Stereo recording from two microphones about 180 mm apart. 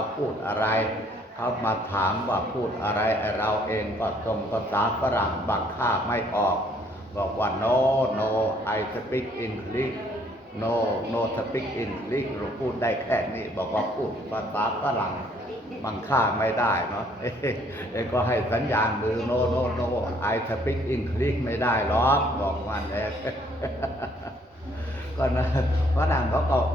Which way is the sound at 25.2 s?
10° left (ahead or behind).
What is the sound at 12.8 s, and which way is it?
Speech, 10° left (ahead or behind).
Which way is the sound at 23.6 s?
15° left (ahead or behind).